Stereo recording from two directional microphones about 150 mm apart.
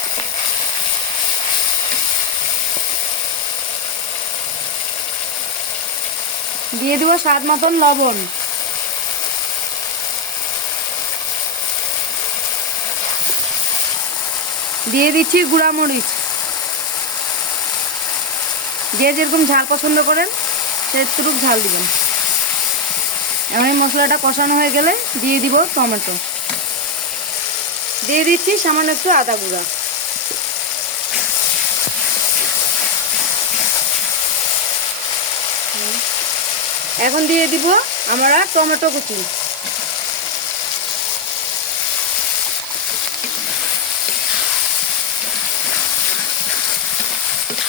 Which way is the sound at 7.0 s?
60° right (ahead or behind).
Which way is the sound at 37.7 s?
65° right (ahead or behind).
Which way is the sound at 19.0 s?
90° right.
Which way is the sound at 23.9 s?
80° right.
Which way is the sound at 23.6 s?
75° right (ahead or behind).